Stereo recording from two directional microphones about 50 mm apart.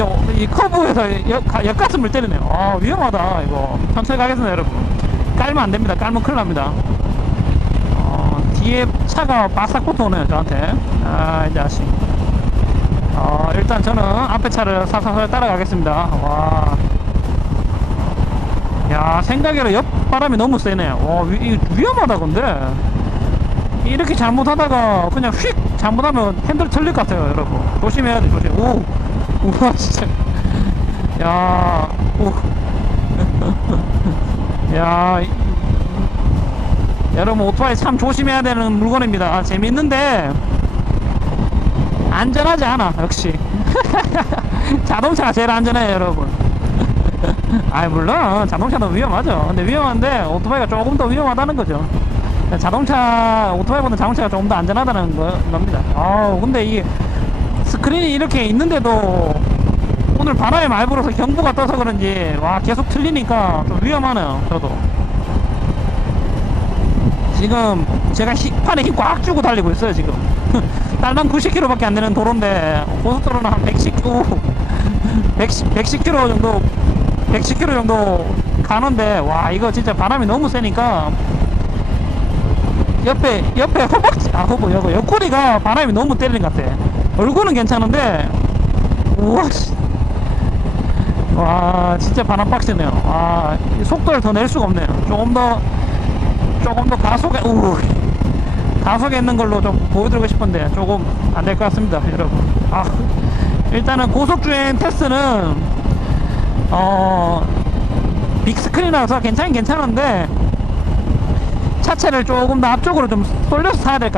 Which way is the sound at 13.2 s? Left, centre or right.
Left.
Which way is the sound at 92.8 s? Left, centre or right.
Left.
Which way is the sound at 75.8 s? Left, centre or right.
Left.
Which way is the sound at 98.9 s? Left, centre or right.
Left.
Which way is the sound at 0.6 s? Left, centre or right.
Left.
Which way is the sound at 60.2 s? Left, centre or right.
Left.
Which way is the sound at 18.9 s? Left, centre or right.
Left.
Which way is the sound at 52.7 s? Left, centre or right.
Left.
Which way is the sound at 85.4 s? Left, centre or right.
Left.